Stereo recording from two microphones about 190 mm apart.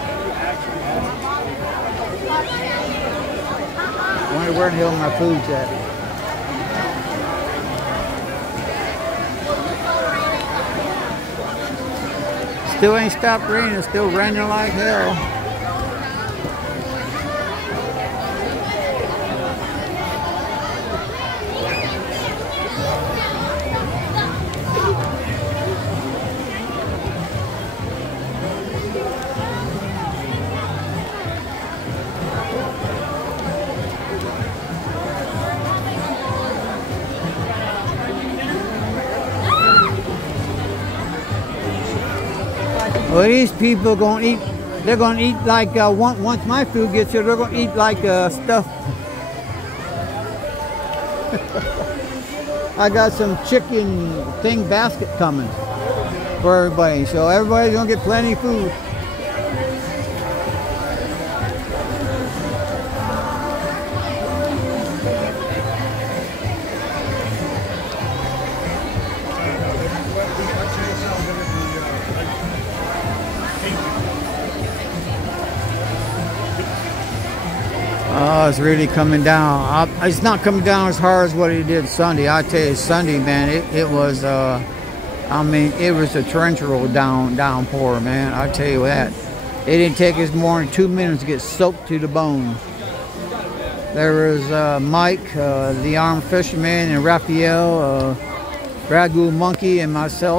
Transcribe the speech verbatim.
Wonder where the hell my food's at. Still ain't stopped raining. It's still raining like hell. Well, these people are going to eat, they're going to eat like, uh, once, once my food gets here, they're going to eat like uh, stuff. I got some chicken thing basket coming for everybody, so everybody's going to get plenty of food. Oh, it's really coming down. I, it's not coming down as hard as what it did Sunday. I tell you, Sunday, man, it, it was, uh, I mean, it was a torrential down, downpour, man. I tell you that. It didn't take us more than two minutes to get soaked to the bone. There was uh, Mike, uh, the armed fisherman, and Raphael, uh, Ragu Monkey, and myself.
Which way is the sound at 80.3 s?
Centre (ahead or behind).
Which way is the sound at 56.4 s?
20° left (ahead or behind).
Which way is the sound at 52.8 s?
15° left (ahead or behind).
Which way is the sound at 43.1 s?
10° left (ahead or behind).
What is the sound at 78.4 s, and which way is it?
Speech, centre (ahead or behind).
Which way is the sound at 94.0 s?
5° left (ahead or behind).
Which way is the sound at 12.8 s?
5° right (ahead or behind).